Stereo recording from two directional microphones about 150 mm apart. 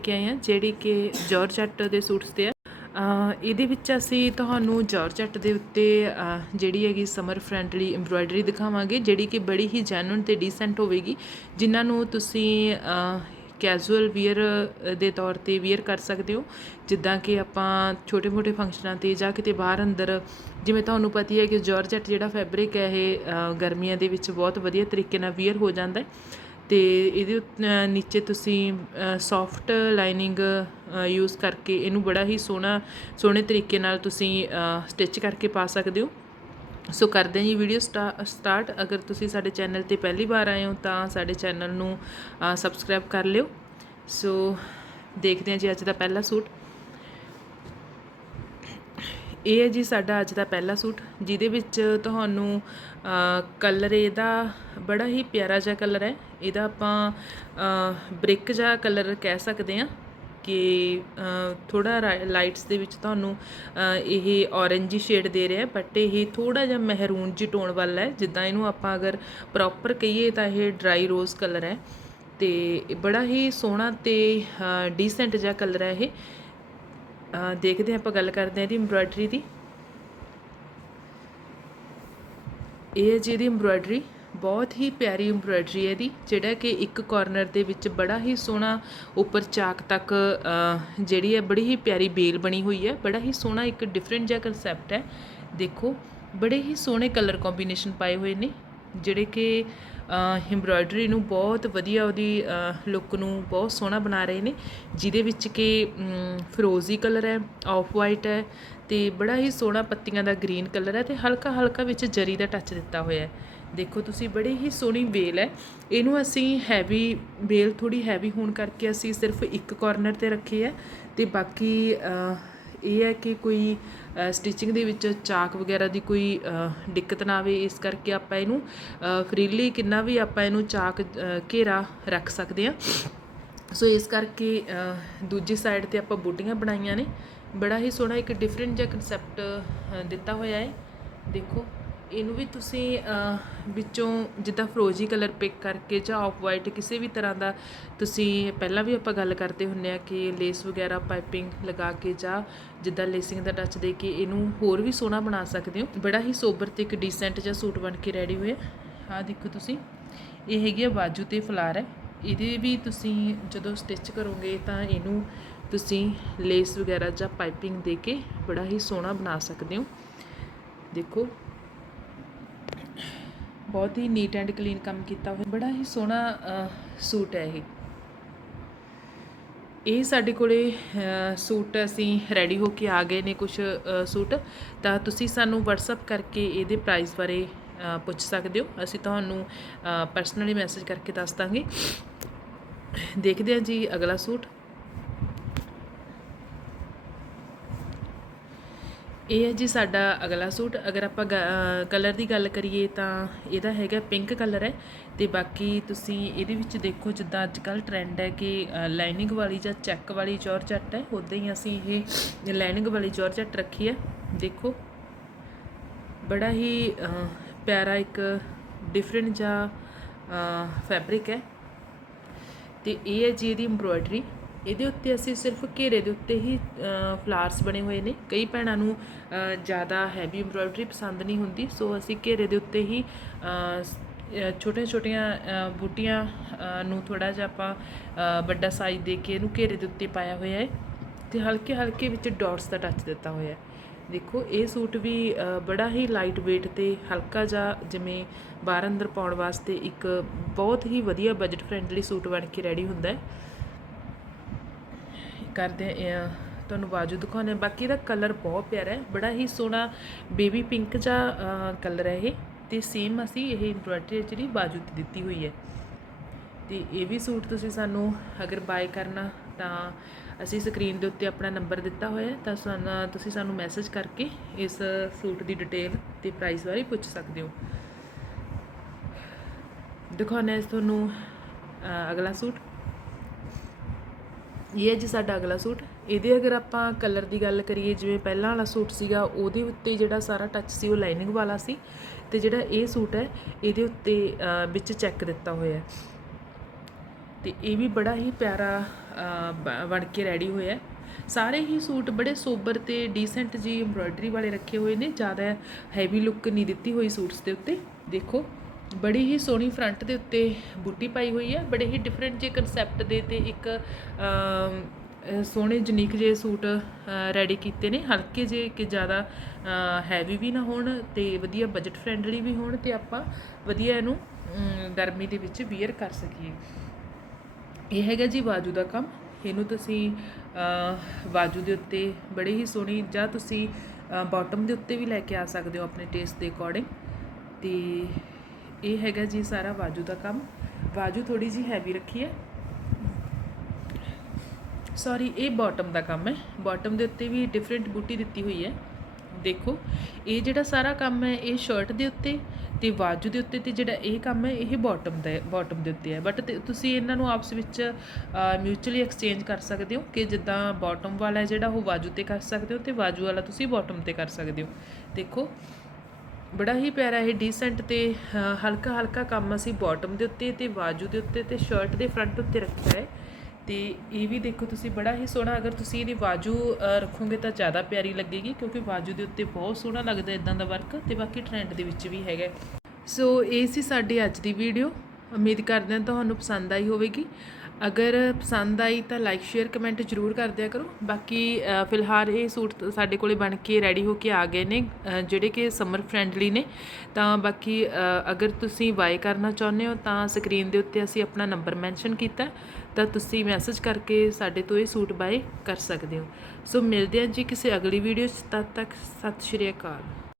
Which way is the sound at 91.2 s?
5° left (ahead or behind).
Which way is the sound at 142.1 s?
5° right (ahead or behind).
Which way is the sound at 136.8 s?
Centre (ahead or behind).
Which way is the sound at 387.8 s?
Centre (ahead or behind).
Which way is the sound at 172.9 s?
Centre (ahead or behind).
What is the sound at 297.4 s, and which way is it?
A woman's voice, 10° right (ahead or behind).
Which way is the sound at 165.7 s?
10° right (ahead or behind).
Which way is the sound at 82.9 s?
10° right (ahead or behind).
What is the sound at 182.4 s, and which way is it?
A woman's voice, 5° right (ahead or behind).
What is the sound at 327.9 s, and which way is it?
A woman's voice, 5° right (ahead or behind).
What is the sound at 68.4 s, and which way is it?
Speech, 15° right (ahead or behind).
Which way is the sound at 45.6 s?
15° right (ahead or behind).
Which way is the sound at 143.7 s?
Centre (ahead or behind).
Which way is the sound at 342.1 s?
15° right (ahead or behind).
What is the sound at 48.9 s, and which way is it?
Speech, 10° right (ahead or behind).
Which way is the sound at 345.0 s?
Centre (ahead or behind).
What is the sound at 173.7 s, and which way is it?
Speech, centre (ahead or behind).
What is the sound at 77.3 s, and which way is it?
Speech, 15° right (ahead or behind).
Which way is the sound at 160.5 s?
5° right (ahead or behind).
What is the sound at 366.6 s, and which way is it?
Speech, centre (ahead or behind).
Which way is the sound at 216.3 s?
15° right (ahead or behind).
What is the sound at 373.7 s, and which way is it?
Speech, 5° left (ahead or behind).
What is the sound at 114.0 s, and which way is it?
Speech, 10° right (ahead or behind).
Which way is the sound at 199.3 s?
5° right (ahead or behind).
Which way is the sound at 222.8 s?
Centre (ahead or behind).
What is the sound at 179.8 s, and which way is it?
Speech, 10° right (ahead or behind).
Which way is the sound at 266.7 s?
15° right (ahead or behind).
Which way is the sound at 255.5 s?
5° right (ahead or behind).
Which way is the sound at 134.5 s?
5° right (ahead or behind).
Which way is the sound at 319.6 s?
5° right (ahead or behind).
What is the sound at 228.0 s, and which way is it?
Speech, 5° left (ahead or behind).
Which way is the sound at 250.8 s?
15° right (ahead or behind).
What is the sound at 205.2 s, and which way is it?
Speech, 10° right (ahead or behind).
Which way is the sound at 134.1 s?
20° right (ahead or behind).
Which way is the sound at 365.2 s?
Centre (ahead or behind).